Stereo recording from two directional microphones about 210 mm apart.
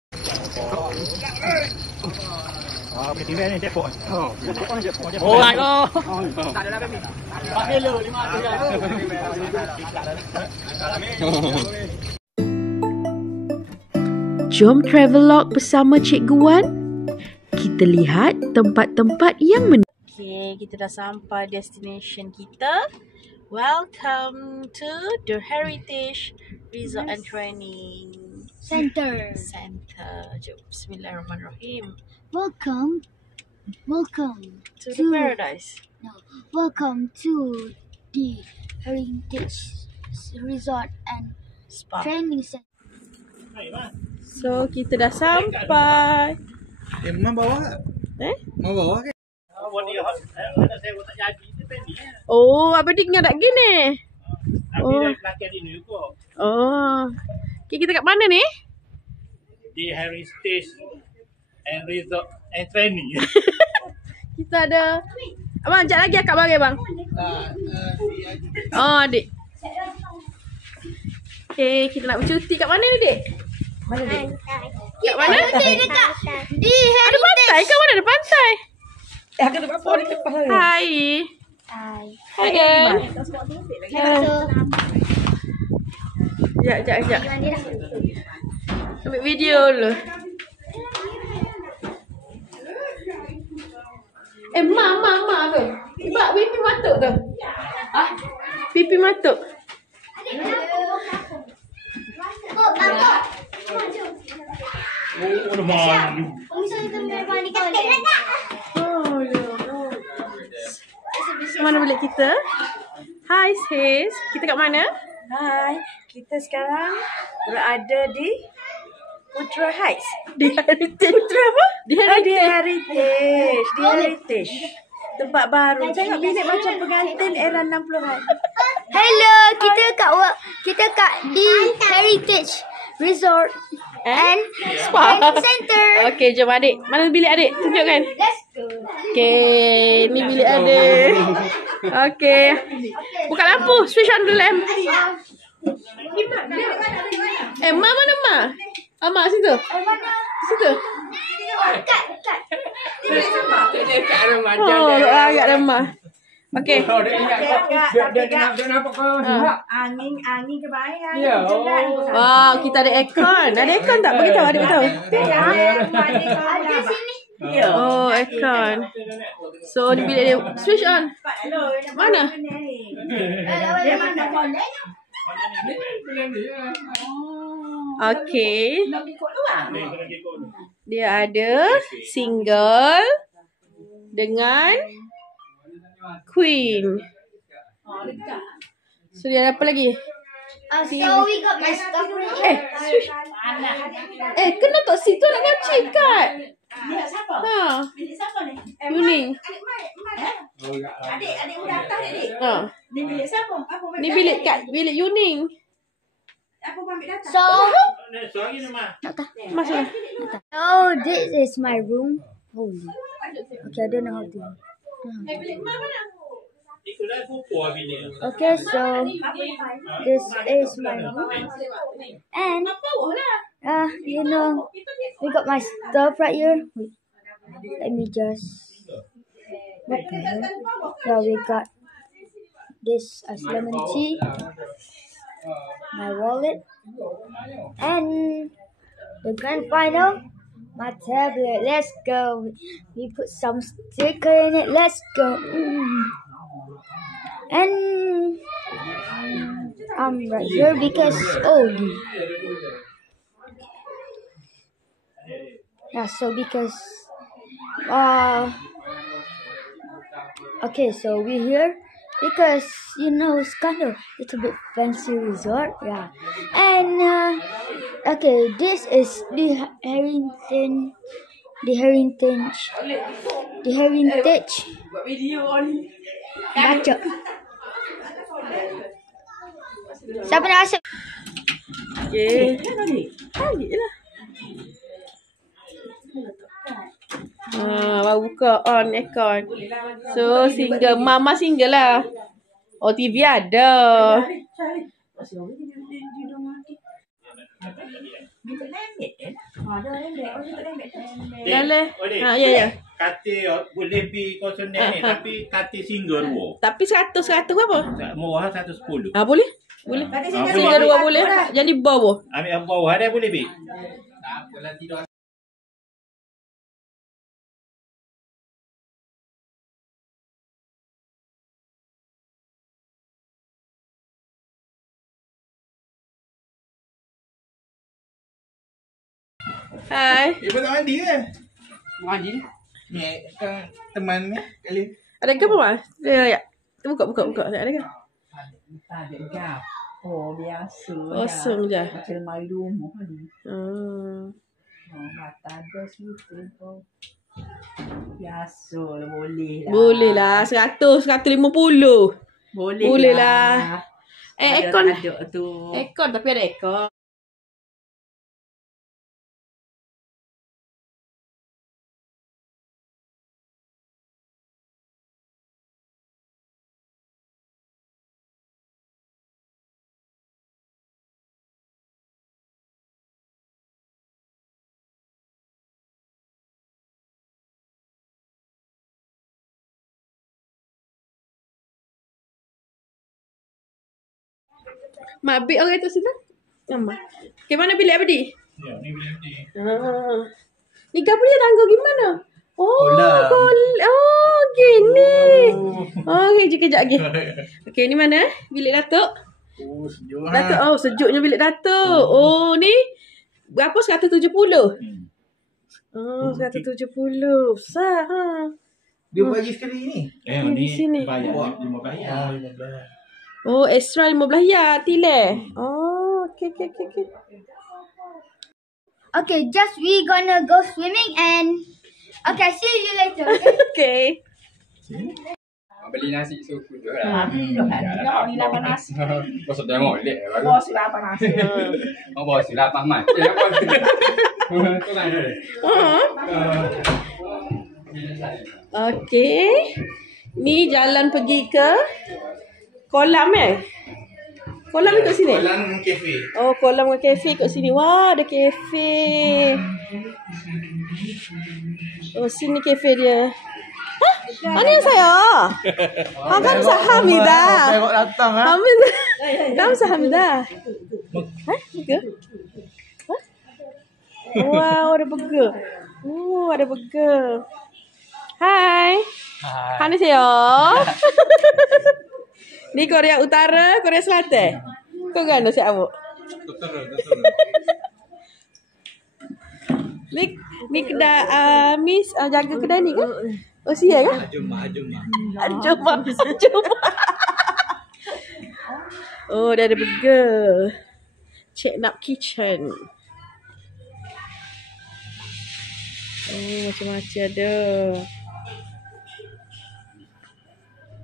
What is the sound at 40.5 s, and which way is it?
A woman's voice, centre (ahead or behind).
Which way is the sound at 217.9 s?
10° left (ahead or behind).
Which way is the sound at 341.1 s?
30° left (ahead or behind).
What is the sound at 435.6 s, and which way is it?
Speech, 45° left (ahead or behind).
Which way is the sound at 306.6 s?
25° left (ahead or behind).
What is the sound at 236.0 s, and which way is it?
A woman's voice, centre (ahead or behind).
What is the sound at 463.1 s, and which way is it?
Speech, 10° left (ahead or behind).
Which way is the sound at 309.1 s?
25° left (ahead or behind).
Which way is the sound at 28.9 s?
30° right (ahead or behind).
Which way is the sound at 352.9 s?
35° left (ahead or behind).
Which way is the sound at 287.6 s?
25° left (ahead or behind).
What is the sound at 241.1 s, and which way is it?
A woman's voice, 15° left (ahead or behind).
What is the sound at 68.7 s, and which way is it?
Speech, centre (ahead or behind).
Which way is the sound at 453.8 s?
5° right (ahead or behind).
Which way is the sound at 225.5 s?
5° left (ahead or behind).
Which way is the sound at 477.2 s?
5° left (ahead or behind).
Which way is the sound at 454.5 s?
20° left (ahead or behind).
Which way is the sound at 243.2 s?
10° left (ahead or behind).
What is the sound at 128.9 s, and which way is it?
A child's voice, 5° right (ahead or behind).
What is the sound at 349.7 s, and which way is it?
Speech, 25° left (ahead or behind).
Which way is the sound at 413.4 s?
20° left (ahead or behind).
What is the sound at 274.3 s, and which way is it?
A child's voice, 45° left (ahead or behind).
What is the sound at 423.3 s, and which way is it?
Speech, 10° left (ahead or behind).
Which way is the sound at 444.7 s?
15° left (ahead or behind).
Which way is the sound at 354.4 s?
25° left (ahead or behind).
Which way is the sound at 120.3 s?
10° left (ahead or behind).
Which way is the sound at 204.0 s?
25° left (ahead or behind).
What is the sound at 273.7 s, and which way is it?
A child's voice, 25° left (ahead or behind).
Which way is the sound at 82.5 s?
25° left (ahead or behind).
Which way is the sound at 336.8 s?
15° left (ahead or behind).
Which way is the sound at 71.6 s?
5° left (ahead or behind).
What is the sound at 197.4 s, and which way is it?
A woman's voice, 20° left (ahead or behind).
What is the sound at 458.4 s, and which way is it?
A woman's voice, 15° left (ahead or behind).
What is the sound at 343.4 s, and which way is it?
A woman's voice, 10° left (ahead or behind).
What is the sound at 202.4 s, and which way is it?
A woman's voice, 20° left (ahead or behind).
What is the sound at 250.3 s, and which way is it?
Speech, 15° right (ahead or behind).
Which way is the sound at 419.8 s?
5° right (ahead or behind).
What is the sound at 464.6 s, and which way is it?
A woman's voice, 10° left (ahead or behind).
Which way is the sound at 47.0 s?
50° right (ahead or behind).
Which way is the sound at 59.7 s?
5° left (ahead or behind).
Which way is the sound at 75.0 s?
5° right (ahead or behind).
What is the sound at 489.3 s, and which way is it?
A woman's voice, centre (ahead or behind).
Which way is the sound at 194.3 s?
15° left (ahead or behind).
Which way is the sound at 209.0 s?
15° left (ahead or behind).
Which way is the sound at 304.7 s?
30° left (ahead or behind).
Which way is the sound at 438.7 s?
15° left (ahead or behind).